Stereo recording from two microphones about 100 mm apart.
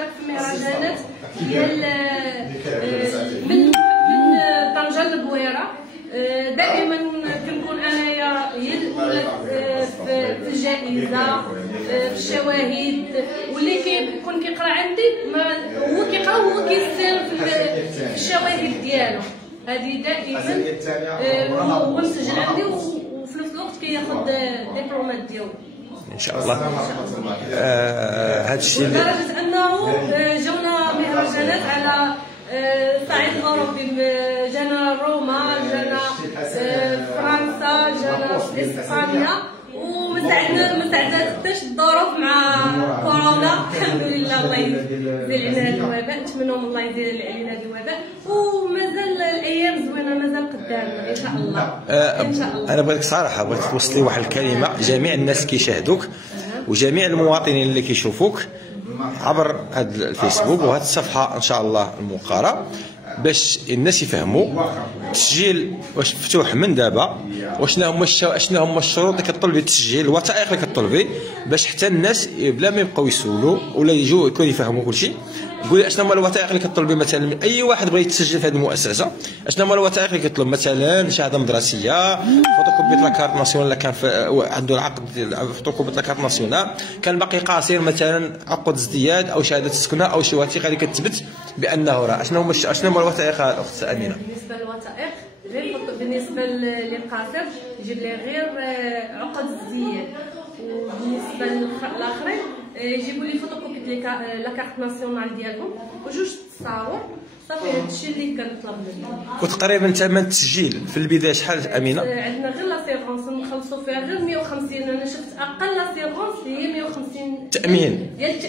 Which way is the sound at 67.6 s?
55° right (ahead or behind).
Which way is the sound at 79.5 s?
60° right (ahead or behind).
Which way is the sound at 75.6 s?
50° right (ahead or behind).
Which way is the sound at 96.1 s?
25° right (ahead or behind).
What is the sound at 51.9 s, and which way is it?
A man's voice, 40° right (ahead or behind).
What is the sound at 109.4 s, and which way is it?
A man's voice, 35° right (ahead or behind).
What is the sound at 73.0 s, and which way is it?
A man's voice, 30° right (ahead or behind).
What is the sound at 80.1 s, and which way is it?
A man's voice, 45° right (ahead or behind).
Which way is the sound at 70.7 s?
20° right (ahead or behind).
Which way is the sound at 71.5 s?
40° right (ahead or behind).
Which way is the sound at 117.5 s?
25° right (ahead or behind).